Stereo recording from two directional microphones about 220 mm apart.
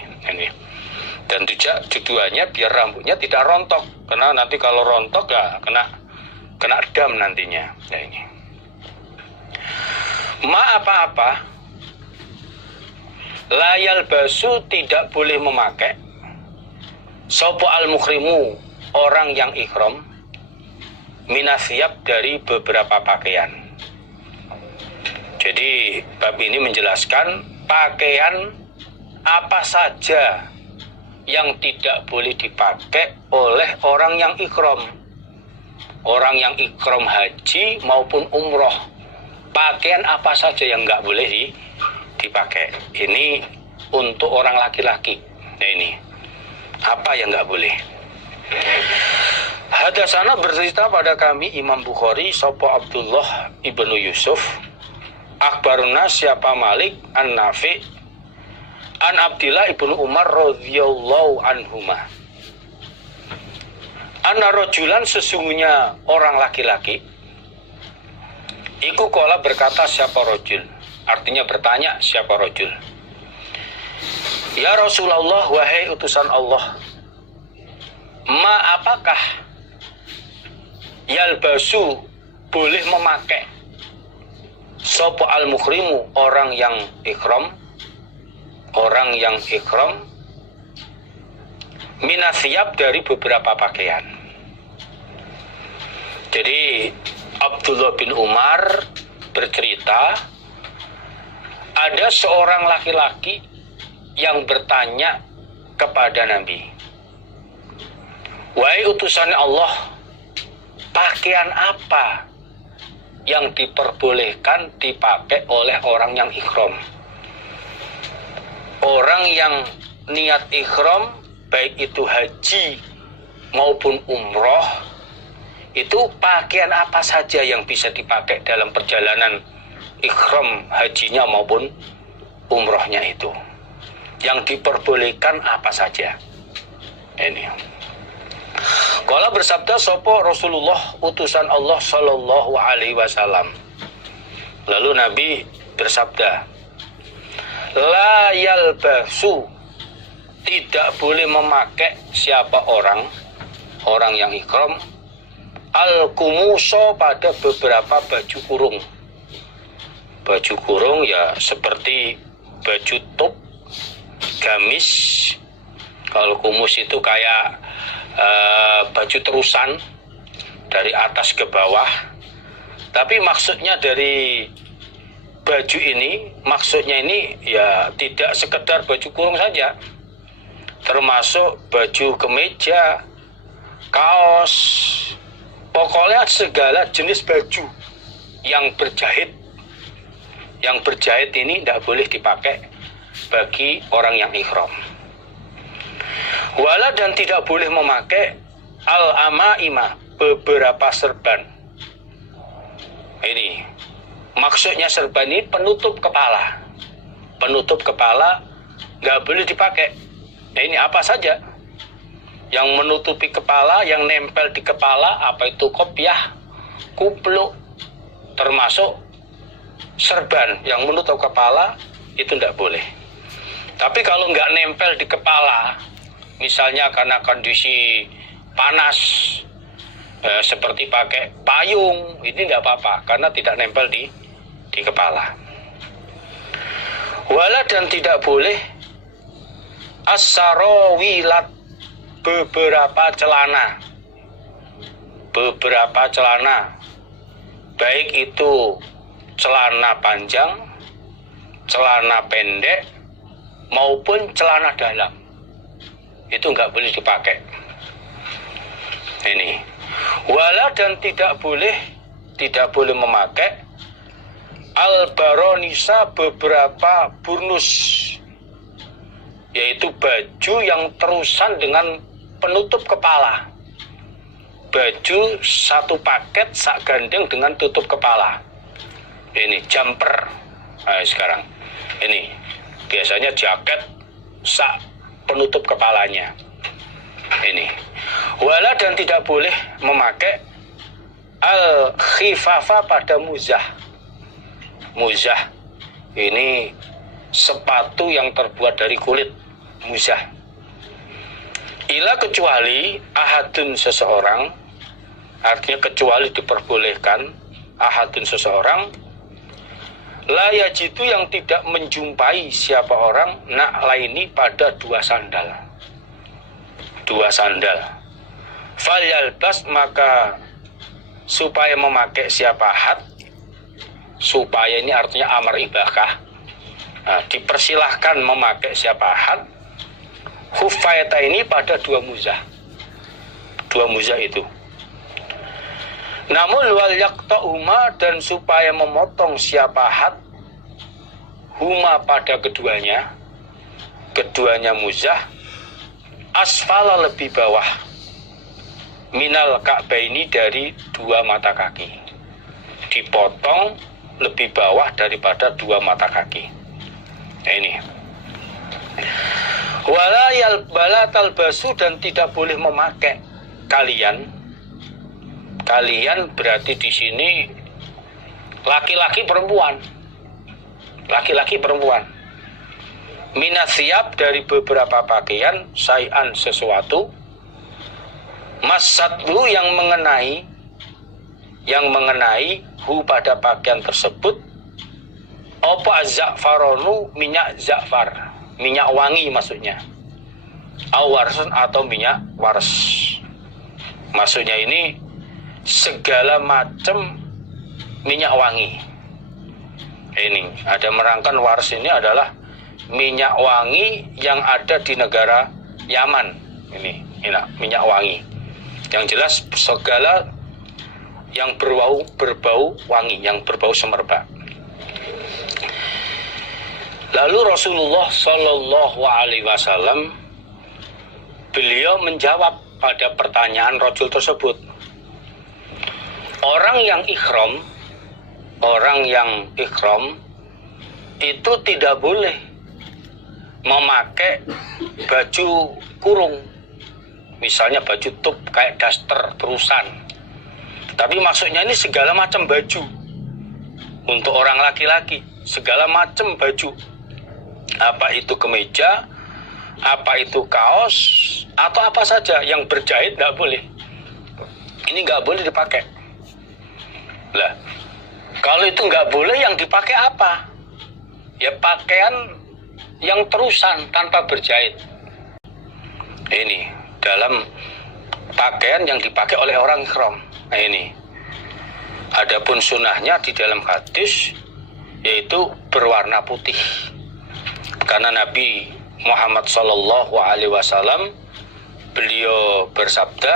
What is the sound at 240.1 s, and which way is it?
A man's voice, 40° right (ahead or behind).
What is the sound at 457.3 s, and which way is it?
Speech, 45° right (ahead or behind).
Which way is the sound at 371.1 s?
40° right (ahead or behind).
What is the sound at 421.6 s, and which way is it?
Speech, 40° right (ahead or behind).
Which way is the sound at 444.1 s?
40° right (ahead or behind).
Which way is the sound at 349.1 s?
40° right (ahead or behind).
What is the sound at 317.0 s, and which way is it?
A man's voice, 40° right (ahead or behind).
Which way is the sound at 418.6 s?
35° right (ahead or behind).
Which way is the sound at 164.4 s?
40° right (ahead or behind).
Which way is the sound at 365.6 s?
40° right (ahead or behind).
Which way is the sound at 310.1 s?
40° right (ahead or behind).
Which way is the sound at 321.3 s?
45° right (ahead or behind).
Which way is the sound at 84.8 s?
35° right (ahead or behind).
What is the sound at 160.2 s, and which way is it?
A man's voice, 35° right (ahead or behind).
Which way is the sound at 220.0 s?
40° right (ahead or behind).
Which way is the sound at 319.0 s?
40° right (ahead or behind).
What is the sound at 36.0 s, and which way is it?
A man's voice, 40° right (ahead or behind).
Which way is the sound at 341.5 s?
40° right (ahead or behind).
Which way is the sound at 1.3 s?
35° right (ahead or behind).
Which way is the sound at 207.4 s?
40° right (ahead or behind).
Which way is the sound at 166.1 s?
45° right (ahead or behind).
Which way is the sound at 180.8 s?
40° right (ahead or behind).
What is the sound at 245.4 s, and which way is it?
A man's voice, 45° right (ahead or behind).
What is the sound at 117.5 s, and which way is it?
Vehicle, 40° right (ahead or behind).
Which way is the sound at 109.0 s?
50° right (ahead or behind).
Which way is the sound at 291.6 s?
50° right (ahead or behind).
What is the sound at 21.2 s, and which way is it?
Speech, 40° right (ahead or behind).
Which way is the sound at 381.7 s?
40° right (ahead or behind).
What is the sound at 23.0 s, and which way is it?
A man's voice, 40° right (ahead or behind).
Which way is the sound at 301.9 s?
50° right (ahead or behind).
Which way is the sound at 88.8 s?
45° right (ahead or behind).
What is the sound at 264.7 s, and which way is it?
A man's voice, 40° right (ahead or behind).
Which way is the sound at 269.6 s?
40° right (ahead or behind).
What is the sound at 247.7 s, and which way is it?
A man's voice, 40° right (ahead or behind).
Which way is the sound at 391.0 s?
50° right (ahead or behind).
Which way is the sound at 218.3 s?
40° right (ahead or behind).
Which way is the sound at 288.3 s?
50° right (ahead or behind).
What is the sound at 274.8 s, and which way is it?
A man's voice, 40° right (ahead or behind).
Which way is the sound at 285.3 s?
40° right (ahead or behind).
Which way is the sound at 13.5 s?
40° right (ahead or behind).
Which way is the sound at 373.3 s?
40° right (ahead or behind).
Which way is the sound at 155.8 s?
40° right (ahead or behind).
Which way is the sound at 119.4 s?
35° right (ahead or behind).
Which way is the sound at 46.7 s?
40° right (ahead or behind).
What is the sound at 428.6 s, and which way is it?
A man's voice, 45° right (ahead or behind).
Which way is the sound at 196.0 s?
35° right (ahead or behind).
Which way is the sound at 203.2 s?
45° right (ahead or behind).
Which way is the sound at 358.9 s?
35° right (ahead or behind).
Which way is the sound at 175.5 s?
40° right (ahead or behind).